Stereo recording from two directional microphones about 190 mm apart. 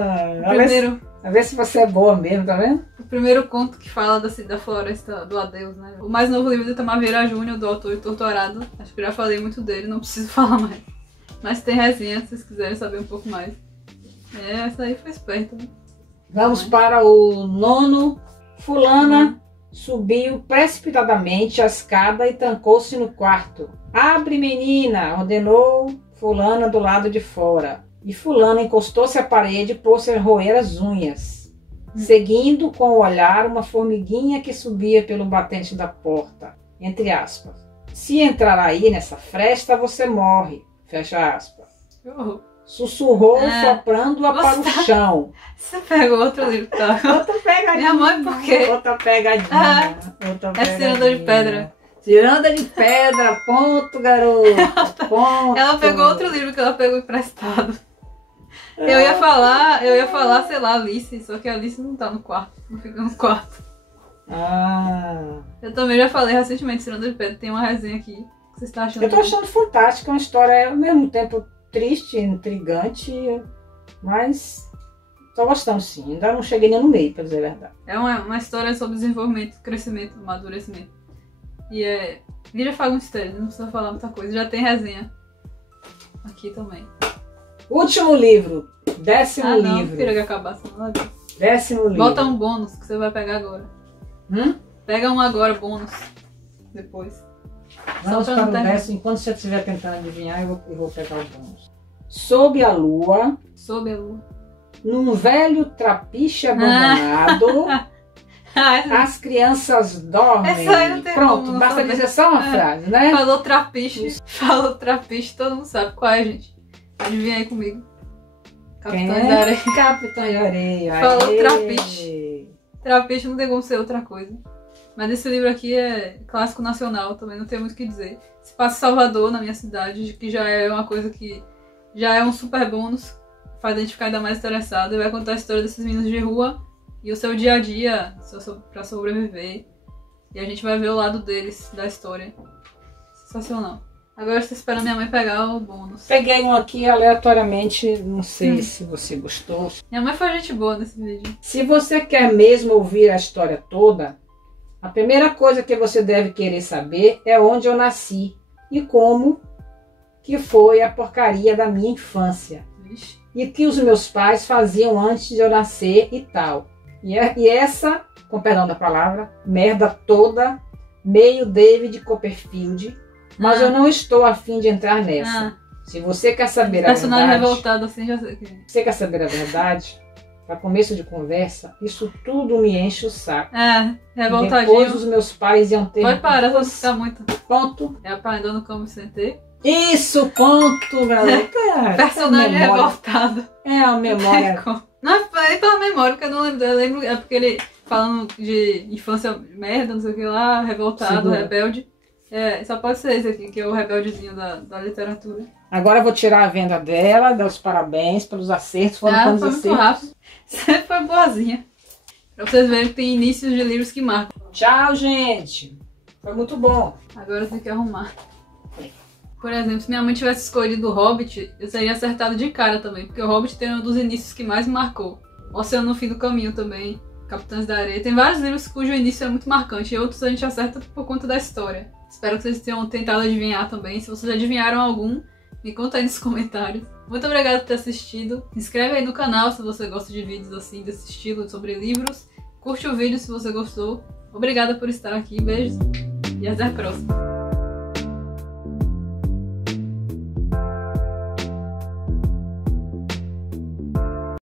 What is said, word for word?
Ah, a, primeiro... ver se, a ver se você é boa mesmo, tá vendo? O primeiro conto que fala da, da floresta do adeus, né? O mais novo livro do Itamar Vieira Júnior, do autor Torturado. Acho que eu já falei muito dele, não preciso falar mais. Mas tem resenha, se vocês quiserem saber um pouco mais. É, essa aí foi esperta, né? Vamos para o nono. Fulana hum. subiu precipitadamente a escada e trancou-se no quarto. Abre, menina! Ordenou Fulana do lado de fora. E Fulana encostou-se à parede e pôs-se a roer as unhas, hum. seguindo com o olhar uma formiguinha que subia pelo batente da porta. Entre aspas. Se entrar aí nessa fresta, você morre. Fecha aspas. Uhum. Sussurrou, ah, soprando-a para o chão. Você pegou outro livro, tá? Outra pegadinha. Minha mãe, por quê? Outra pegadinha. Ah, outra pegadinha. É Ciranda de Pedra. Ciranda de Pedra, ponto, garoto. Ponto. Ela pegou outro livro que ela pegou emprestado. Eu ia falar, eu ia falar, sei lá, Alice, só que a Alice não tá no quarto, não fica no quarto. Ah. Eu também já falei recentemente, Ciranda de Pedra, tem uma resenha aqui. O que você está achando? Eu tô achando fantástica, uma história ao mesmo tempo triste, intrigante, mas tô gostando sim. Ainda não cheguei nem no meio, pra dizer a verdade. É uma, uma história sobre desenvolvimento, crescimento, amadurecimento. E é... Vira Fagunstein, não precisa falar muita coisa, já tem resenha aqui também. Último livro, décimo ah, não, livro. Não, queria que acabasse, não. Décimo livro. Bota um bônus que você vai pegar agora. Hum? Pega um agora, bônus. Depois. Vamos para o décimo. Enquanto você estiver tentando adivinhar, eu vou, eu vou pegar o bônus. Sob a lua. Sob a lua. Num velho trapiche abandonado. Ah. As crianças dormem. Essa aí não tem Pronto, como, basta dizer só uma é. frase, né? Falou trapiche. Falou trapiche, todo mundo sabe qual é, gente. Adivinha aí comigo. Capitão é? de Areia. Capitão de Areia. Falou trapiche. Trapiche não tem como ser outra coisa. Mas esse livro aqui é clássico nacional, também não tem muito o que dizer. Se passa em Salvador, na minha cidade, que já é uma coisa que já é um super bônus, faz a gente ficar ainda mais interessado. E vai contar a história desses meninos de rua e o seu dia a dia pra sobreviver. E a gente vai ver o lado deles, da história. Sensacional. Agora eu estou esperando minha mãe pegar o bônus. Peguei um aqui aleatoriamente, não sei hum. se você gostou. Minha mãe foi gente boa nesse vídeo. Se você quer mesmo ouvir a história toda, a primeira coisa que você deve querer saber é onde eu nasci e como que foi a porcaria da minha infância. Ixi. E o que os meus pais faziam antes de eu nascer e tal. E, é, e essa, com perdão da palavra, merda toda, meio David Copperfield, mas ah. eu não estou a fim de entrar nessa. Ah. Se você quer saber a personagem verdade... revoltado assim, já sei que... Se você quer saber a verdade, para começo de conversa, isso tudo me enche o saco. É, revoltadinho. Depois os meus pais iam ter... Pode parar, vai ficar muito. Ponto. É aparando como sentei. Isso, ponto, galera. É, personagem é revoltado. É a memória. Não é pela memória, porque eu não lembro. Eu lembro, é porque ele, falando de infância merda, não sei o que lá, revoltado, Segura. rebelde. É, só pode ser esse aqui, que é o rebeldezinho da, da literatura. Agora eu vou tirar a venda dela, dar os parabéns pelos acertos. Foram ah, foi muito rápido. Você foi boazinha. Pra vocês verem que tem inícios de livros que marcam. Tchau, gente. Foi muito bom. Agora eu tenho que arrumar. Por exemplo, se minha mãe tivesse escolhido o Hobbit, eu teria acertado de cara também. Porque o Hobbit tem um dos inícios que mais me marcou. Oceano no Fim do Caminho também. Capitães da Areia. Tem vários livros cujo início é muito marcante. E outros a gente acerta por conta da história. Espero que vocês tenham tentado adivinhar também. Se vocês adivinharam algum, me conta aí nos comentários. Muito obrigada por ter assistido. Se inscreve aí no canal se você gosta de vídeos assim, desse estilo, sobre livros. Curte o vídeo se você gostou. Obrigada por estar aqui. Beijos e até a próxima.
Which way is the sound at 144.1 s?
Centre (ahead or behind).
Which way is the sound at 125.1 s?
Centre (ahead or behind).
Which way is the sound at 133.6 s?
Centre (ahead or behind).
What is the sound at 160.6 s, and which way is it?
A woman's voice, 45° right (ahead or behind).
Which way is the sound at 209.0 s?
Centre (ahead or behind).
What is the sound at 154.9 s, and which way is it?
A woman's voice, 50° right (ahead or behind).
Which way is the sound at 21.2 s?
50° right (ahead or behind).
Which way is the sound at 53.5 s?
45° right (ahead or behind).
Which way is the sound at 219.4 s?
Centre (ahead or behind).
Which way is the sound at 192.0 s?
Centre (ahead or behind).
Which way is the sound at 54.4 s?
Centre (ahead or behind).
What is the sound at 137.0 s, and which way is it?
Speech, centre (ahead or behind).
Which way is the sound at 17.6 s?
40° right (ahead or behind).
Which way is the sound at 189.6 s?
50° right (ahead or behind).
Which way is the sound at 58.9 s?
Centre (ahead or behind).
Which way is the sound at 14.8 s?
Centre (ahead or behind).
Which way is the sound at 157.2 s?
50° right (ahead or behind).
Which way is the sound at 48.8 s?
50° right (ahead or behind).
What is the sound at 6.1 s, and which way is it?
A man's voice, centre (ahead or behind).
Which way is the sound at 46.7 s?
Centre (ahead or behind).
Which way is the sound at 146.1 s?
40° right (ahead or behind).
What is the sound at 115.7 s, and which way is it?
Speech, centre (ahead or behind).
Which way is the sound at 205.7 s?
45° right (ahead or behind).